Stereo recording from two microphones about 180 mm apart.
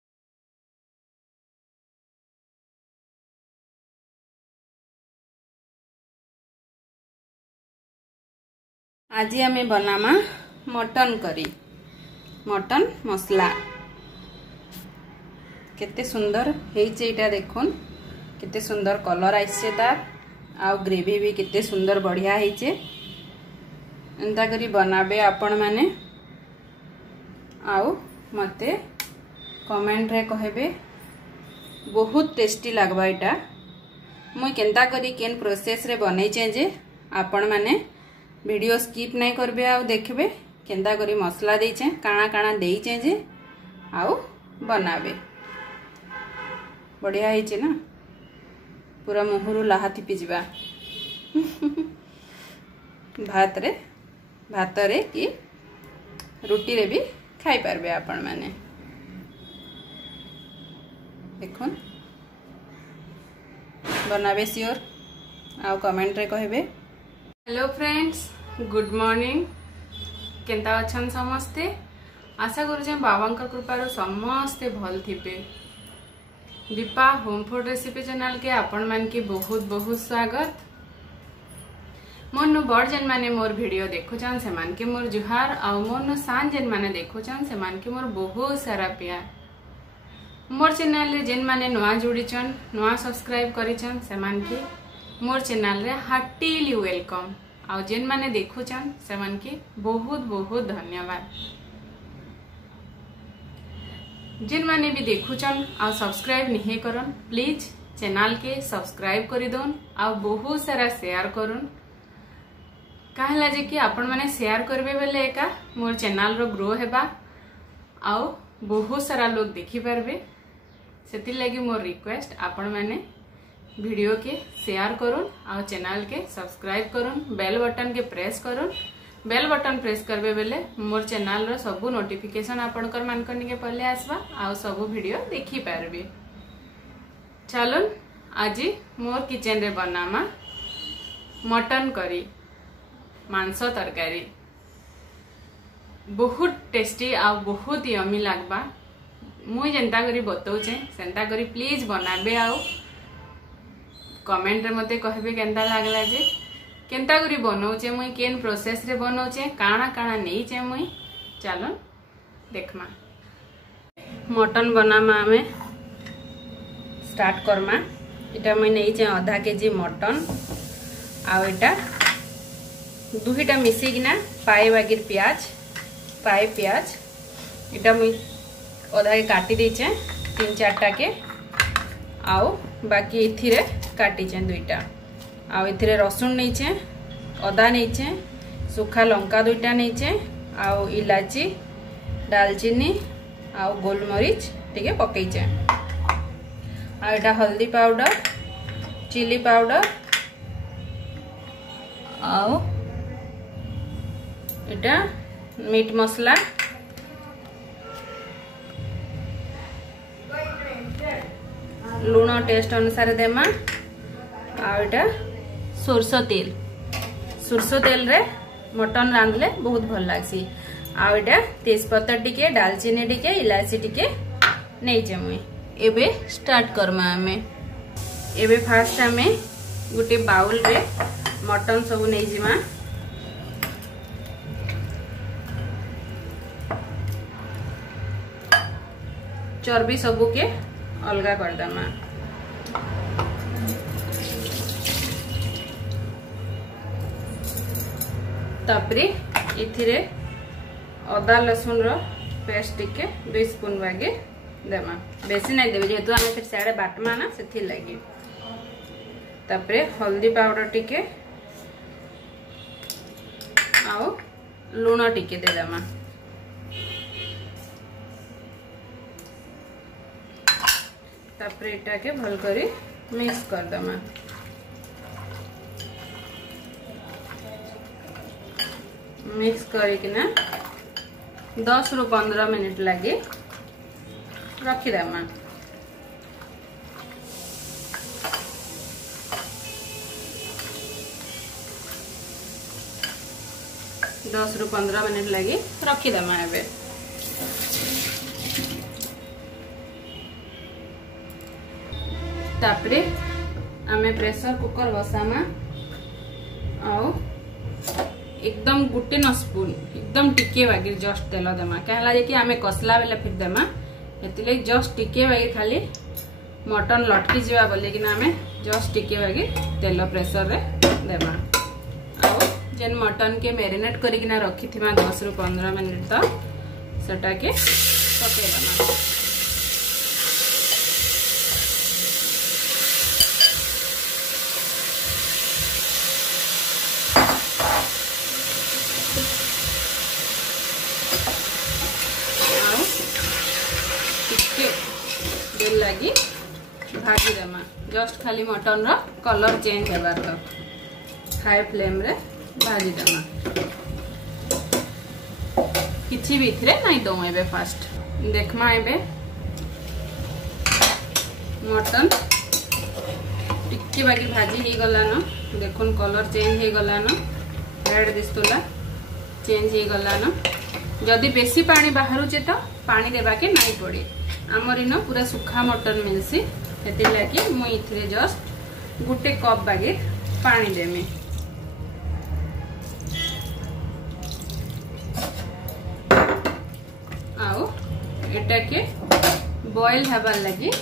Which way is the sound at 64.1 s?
Centre (ahead or behind).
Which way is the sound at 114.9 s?
Centre (ahead or behind).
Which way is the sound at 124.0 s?
5° left (ahead or behind).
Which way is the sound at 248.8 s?
15° left (ahead or behind).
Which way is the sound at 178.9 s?
Centre (ahead or behind).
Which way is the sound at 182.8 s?
Centre (ahead or behind).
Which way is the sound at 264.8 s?
5° left (ahead or behind).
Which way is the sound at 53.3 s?
Centre (ahead or behind).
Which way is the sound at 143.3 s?
5° left (ahead or behind).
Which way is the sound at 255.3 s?
10° left (ahead or behind).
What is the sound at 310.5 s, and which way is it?
A woman's voice, 25° left (ahead or behind).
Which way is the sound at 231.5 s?
10° left (ahead or behind).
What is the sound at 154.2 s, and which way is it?
A woman's voice, 5° left (ahead or behind).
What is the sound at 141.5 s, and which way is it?
A woman's voice, 5° left (ahead or behind).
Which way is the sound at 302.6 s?
15° left (ahead or behind).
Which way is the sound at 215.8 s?
5° right (ahead or behind).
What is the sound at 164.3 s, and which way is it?
A woman's voice, 5° right (ahead or behind).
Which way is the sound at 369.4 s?
30° left (ahead or behind).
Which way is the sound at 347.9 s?
30° left (ahead or behind).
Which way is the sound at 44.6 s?
5° right (ahead or behind).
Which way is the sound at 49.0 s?
Centre (ahead or behind).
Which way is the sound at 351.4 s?
20° left (ahead or behind).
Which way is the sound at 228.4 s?
5° left (ahead or behind).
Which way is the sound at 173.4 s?
Centre (ahead or behind).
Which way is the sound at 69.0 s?
5° left (ahead or behind).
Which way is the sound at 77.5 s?
Centre (ahead or behind).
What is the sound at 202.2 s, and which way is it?
Speech, 15° right (ahead or behind).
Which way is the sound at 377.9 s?
25° left (ahead or behind).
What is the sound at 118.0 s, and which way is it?
A woman's voice, 5° left (ahead or behind).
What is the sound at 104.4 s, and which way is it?
A woman's voice, 5° left (ahead or behind).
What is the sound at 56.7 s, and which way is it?
A woman's voice, 5° right (ahead or behind).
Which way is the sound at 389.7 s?
20° left (ahead or behind).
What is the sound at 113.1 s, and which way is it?
A woman's voice, centre (ahead or behind).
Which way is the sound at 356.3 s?
20° left (ahead or behind).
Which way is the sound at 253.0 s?
10° left (ahead or behind).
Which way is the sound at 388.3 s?
25° left (ahead or behind).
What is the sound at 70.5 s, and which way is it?
Speech, centre (ahead or behind).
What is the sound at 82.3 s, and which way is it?
Speech, 10° left (ahead or behind).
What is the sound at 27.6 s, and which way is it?
A woman's voice, 10° right (ahead or behind).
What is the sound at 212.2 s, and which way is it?
A woman's voice, 5° left (ahead or behind).